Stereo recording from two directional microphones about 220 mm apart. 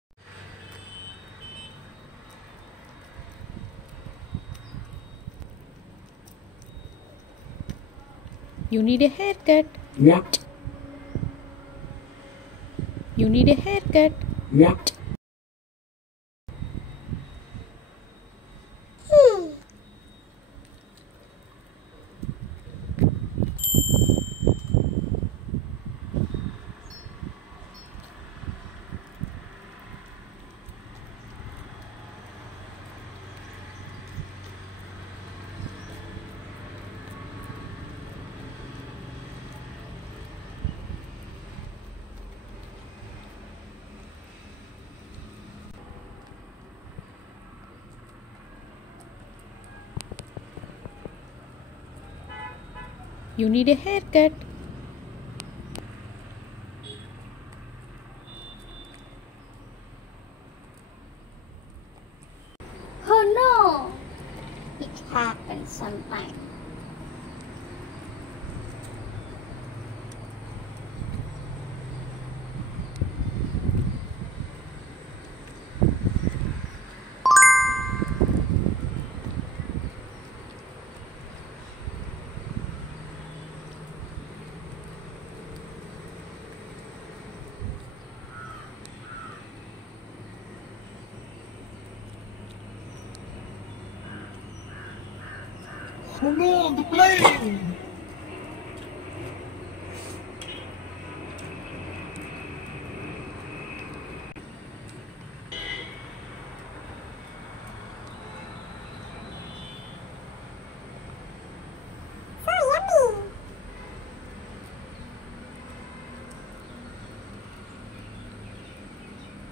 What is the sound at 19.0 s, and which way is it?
Babbling, 15° left (ahead or behind).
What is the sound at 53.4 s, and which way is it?
Speech, 30° left (ahead or behind).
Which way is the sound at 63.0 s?
25° left (ahead or behind).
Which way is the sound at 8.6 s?
30° left (ahead or behind).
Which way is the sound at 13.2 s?
30° left (ahead or behind).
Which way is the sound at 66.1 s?
25° left (ahead or behind).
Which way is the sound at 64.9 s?
25° left (ahead or behind).